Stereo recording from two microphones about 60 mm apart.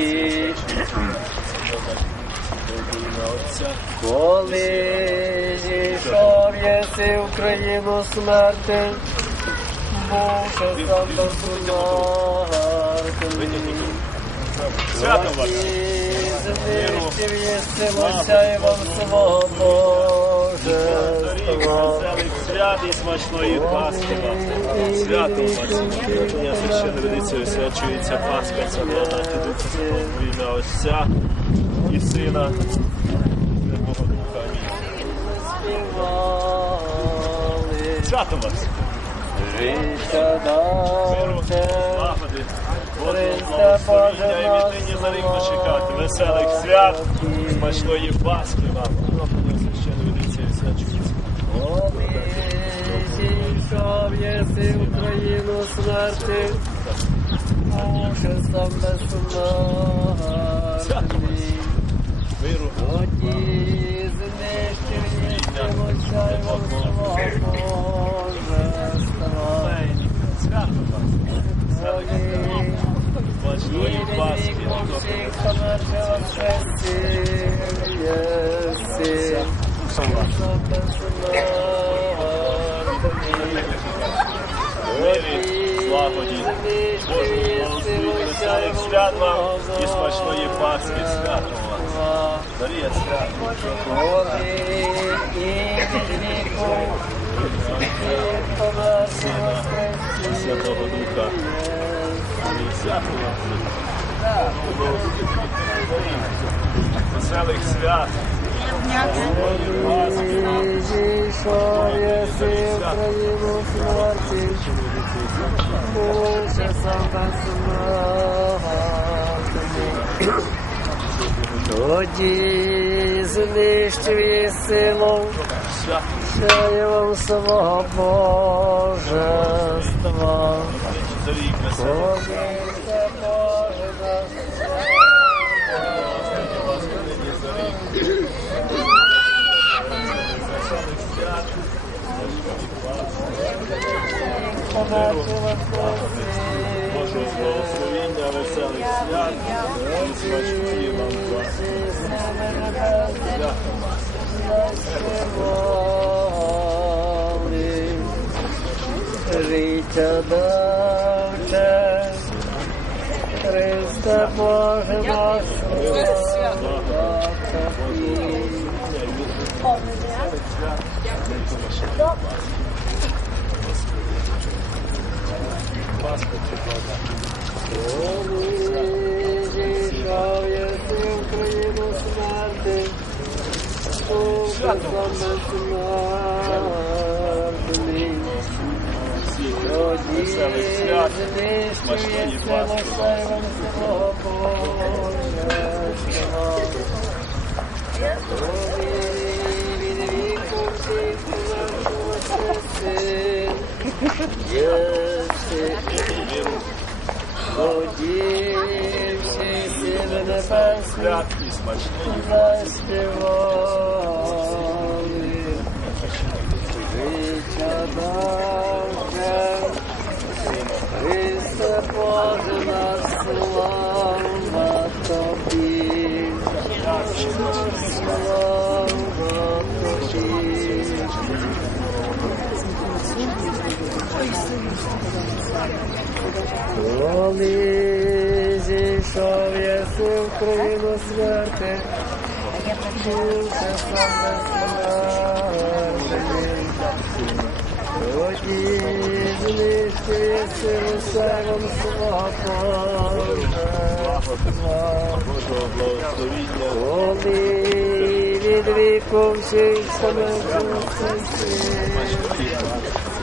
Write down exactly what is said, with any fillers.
Коли зійшов єси в країну смерти, Боже сам до смерти. Знищив єси Мойсеєвом свого Божества. Святий смачної Пасхи вам. Свято Марсія. Священницею свячується Пасха, ця дома, і Духа Святого, в ім'я Отця і Сина, і Бога Духа. Амінь. Свято вас! Життя давте, Христе Боже нас, віднині за рік дочекати. Веселих свят, смачної Пасхи вам. Священницею свячується. Зійшов єси в країну смерти, Боже сам безсмертний. Тоді знищив єси Мойсеєвом свого Божества. Смачної Пасхи. Всіх, хто мерже воскресив єси. Мирі, славоді, Божому благословенню, веселих свят вам і смачної Пасхи, свято вам. Дарія свято. Коли і віку, і померти воскресіння Святого Духа. Амінь. Свято вам. Веселих свят. Зійшов єси в країну смерті, Боже сам безсмертний. Тоді знищив єси Мойсеєвом свого Божества. Коли це Боже наш Божого благословення, веселих свят і смачної вам Пасхи. Життя давте, Христе Боже наш, коли зійшов єси в країну смерти, Боже сам безсмертний. Тоді знищив єси Мойсеєвом свого Божества. Коли від віку всіх померти воскресив єси. Тоді всі сили небесні заспівали. Життя давте, Христе Боже наш, слава Тобі, слава Тобі. Коли зійшов єси в країну смерти, Боже сам безсмертний. Тоді знищив єси Мойсеєвом свого Божества. Коли від віку всіх самих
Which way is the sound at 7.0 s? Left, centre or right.
Right.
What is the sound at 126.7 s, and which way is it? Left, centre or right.
Speech, right.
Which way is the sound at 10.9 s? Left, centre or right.
Right.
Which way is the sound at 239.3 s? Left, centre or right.
Right.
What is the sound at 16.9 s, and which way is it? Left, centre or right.
Speech, right.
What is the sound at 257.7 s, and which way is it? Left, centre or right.
Music, right.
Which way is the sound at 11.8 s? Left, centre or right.
Centre.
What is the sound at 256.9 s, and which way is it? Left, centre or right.
Speech, right.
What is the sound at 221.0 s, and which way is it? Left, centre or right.
Clip-clop, right.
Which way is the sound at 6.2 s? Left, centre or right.
Right.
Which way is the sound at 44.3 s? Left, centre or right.
Centre.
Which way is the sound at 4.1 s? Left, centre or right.
Right.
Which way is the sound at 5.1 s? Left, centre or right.
Right.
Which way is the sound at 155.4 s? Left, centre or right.
Right.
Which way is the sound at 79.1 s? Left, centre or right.
Right.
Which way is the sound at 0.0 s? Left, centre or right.
Right.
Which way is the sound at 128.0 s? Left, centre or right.
Right.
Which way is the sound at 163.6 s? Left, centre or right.
Right.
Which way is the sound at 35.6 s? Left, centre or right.
Right.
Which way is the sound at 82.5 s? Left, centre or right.
Centre.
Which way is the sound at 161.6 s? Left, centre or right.
Right.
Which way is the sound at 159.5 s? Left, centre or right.
Right.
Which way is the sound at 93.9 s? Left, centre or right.
Centre.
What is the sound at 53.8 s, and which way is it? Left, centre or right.
Speech, right.